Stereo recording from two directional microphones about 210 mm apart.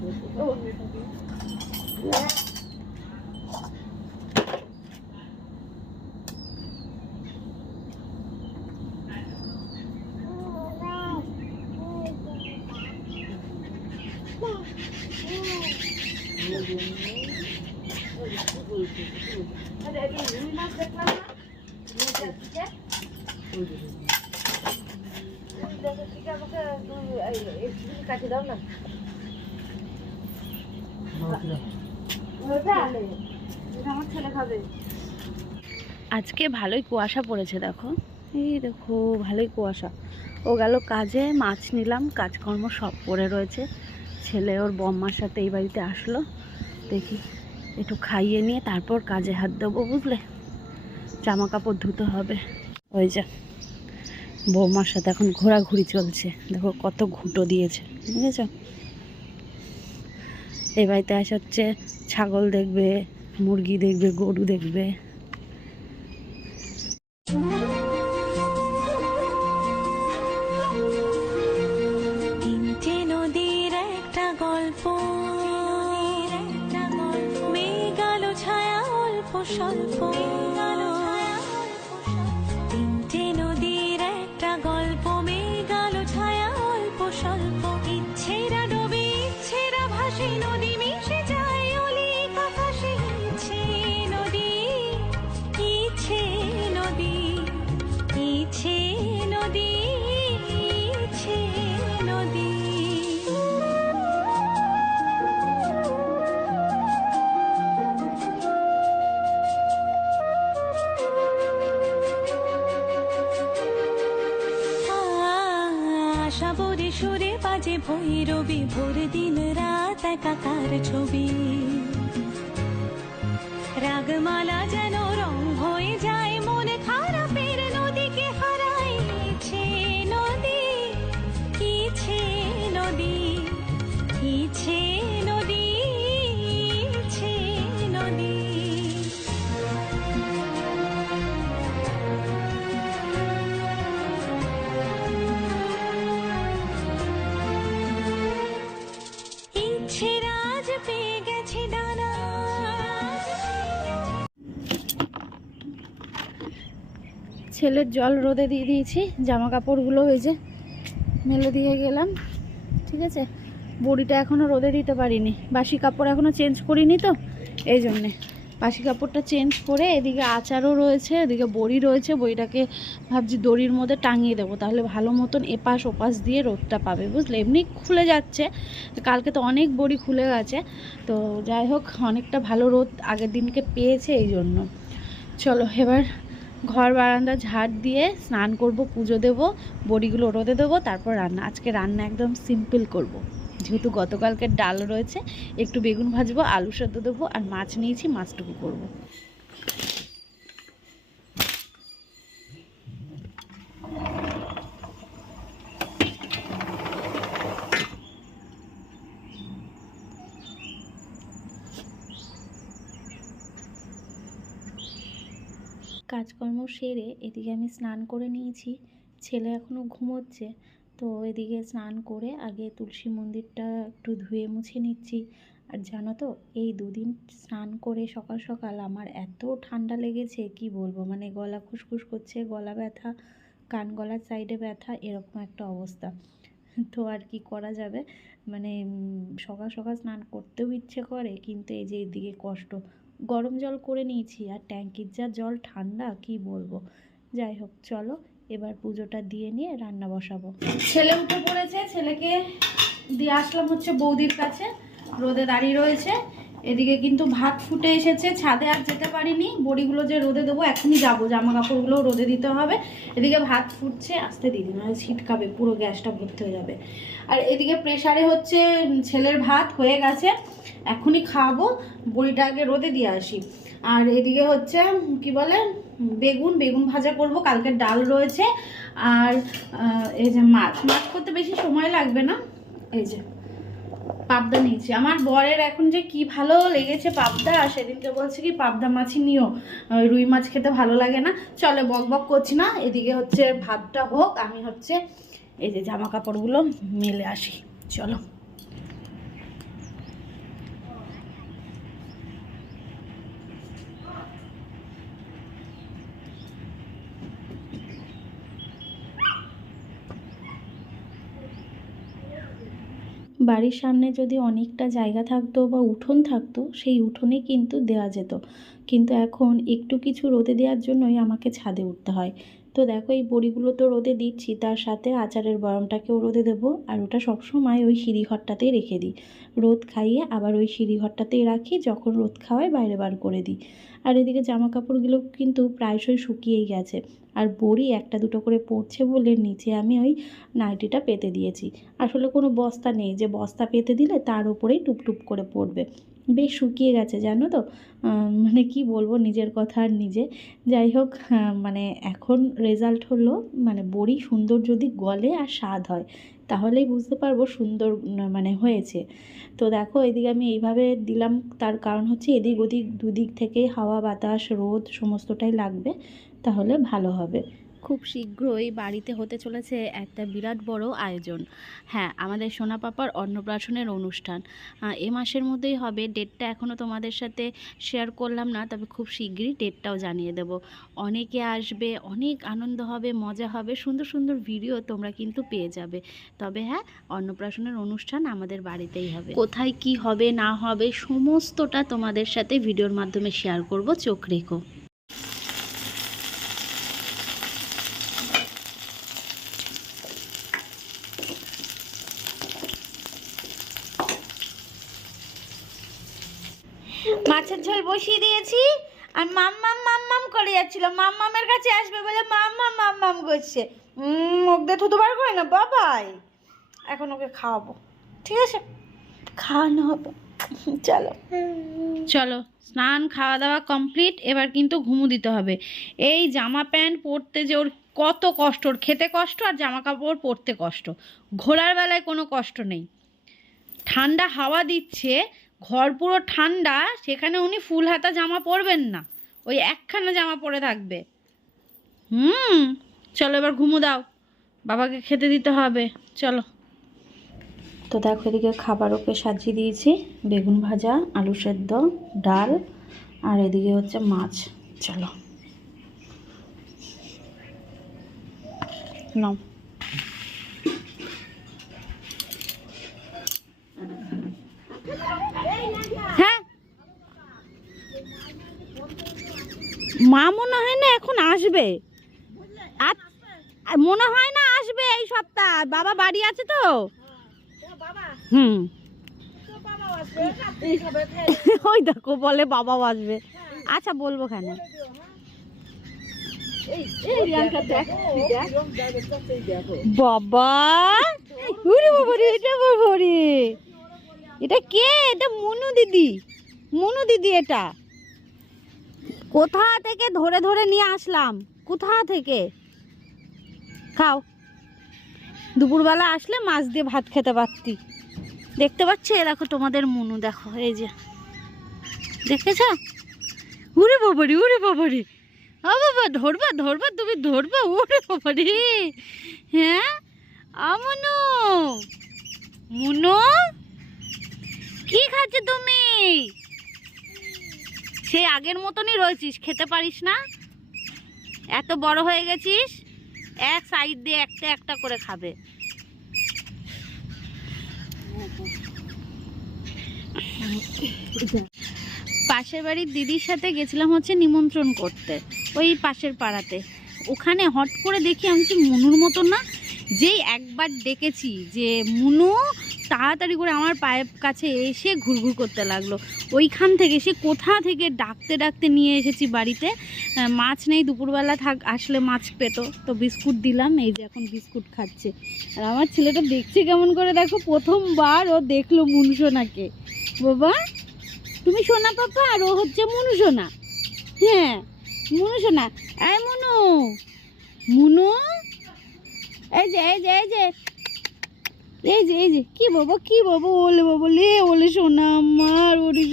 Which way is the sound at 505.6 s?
15° left (ahead or behind).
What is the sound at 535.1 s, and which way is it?
Bird, 5° left (ahead or behind).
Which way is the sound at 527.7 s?
10° left (ahead or behind).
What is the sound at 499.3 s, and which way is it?
A woman's voice, 15° left (ahead or behind).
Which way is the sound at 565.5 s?
25° left (ahead or behind).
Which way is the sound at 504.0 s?
15° left (ahead or behind).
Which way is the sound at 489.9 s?
10° left (ahead or behind).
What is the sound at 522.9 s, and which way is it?
Speech, centre (ahead or behind).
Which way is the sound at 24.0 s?
10° left (ahead or behind).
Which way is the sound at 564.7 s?
50° left (ahead or behind).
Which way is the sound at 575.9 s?
50° left (ahead or behind).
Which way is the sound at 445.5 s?
5° left (ahead or behind).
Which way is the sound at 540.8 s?
40° left (ahead or behind).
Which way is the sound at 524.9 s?
5° left (ahead or behind).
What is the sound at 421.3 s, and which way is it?
Speech, 15° left (ahead or behind).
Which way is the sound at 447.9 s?
Centre (ahead or behind).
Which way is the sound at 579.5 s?
50° left (ahead or behind).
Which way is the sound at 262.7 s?
10° left (ahead or behind).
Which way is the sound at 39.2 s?
25° left (ahead or behind).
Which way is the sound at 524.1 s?
15° right (ahead or behind).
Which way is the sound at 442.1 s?
5° left (ahead or behind).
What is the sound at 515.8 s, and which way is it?
Speech, 5° left (ahead or behind).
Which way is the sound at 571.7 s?
15° left (ahead or behind).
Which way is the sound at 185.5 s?
5° left (ahead or behind).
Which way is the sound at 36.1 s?
5° left (ahead or behind).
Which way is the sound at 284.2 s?
Centre (ahead or behind).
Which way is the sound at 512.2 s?
Centre (ahead or behind).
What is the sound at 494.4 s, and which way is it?
Speech, centre (ahead or behind).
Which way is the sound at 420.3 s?
10° left (ahead or behind).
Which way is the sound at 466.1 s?
5° left (ahead or behind).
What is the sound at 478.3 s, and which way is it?
Speech, 10° left (ahead or behind).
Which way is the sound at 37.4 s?
20° left (ahead or behind).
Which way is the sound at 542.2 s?
Centre (ahead or behind).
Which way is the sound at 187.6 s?
5° left (ahead or behind).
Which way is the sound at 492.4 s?
Centre (ahead or behind).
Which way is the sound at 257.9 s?
10° left (ahead or behind).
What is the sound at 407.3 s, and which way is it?
A woman's voice, centre (ahead or behind).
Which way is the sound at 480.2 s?
10° left (ahead or behind).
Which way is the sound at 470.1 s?
Centre (ahead or behind).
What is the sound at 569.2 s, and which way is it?
Speech, 20° left (ahead or behind).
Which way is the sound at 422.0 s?
5° left (ahead or behind).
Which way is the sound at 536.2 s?
10° left (ahead or behind).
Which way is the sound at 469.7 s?
10° right (ahead or behind).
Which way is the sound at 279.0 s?
5° right (ahead or behind).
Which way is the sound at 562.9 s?
5° left (ahead or behind).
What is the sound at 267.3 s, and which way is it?
A woman's voice, 20° left (ahead or behind).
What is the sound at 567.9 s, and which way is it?
Speech, centre (ahead or behind).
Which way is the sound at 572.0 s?
30° left (ahead or behind).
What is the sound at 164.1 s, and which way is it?
A woman's voice, 10° left (ahead or behind).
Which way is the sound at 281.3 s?
Centre (ahead or behind).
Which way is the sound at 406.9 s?
Centre (ahead or behind).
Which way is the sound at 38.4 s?
40° left (ahead or behind).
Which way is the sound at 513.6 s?
10° left (ahead or behind).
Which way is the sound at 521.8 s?
15° right (ahead or behind).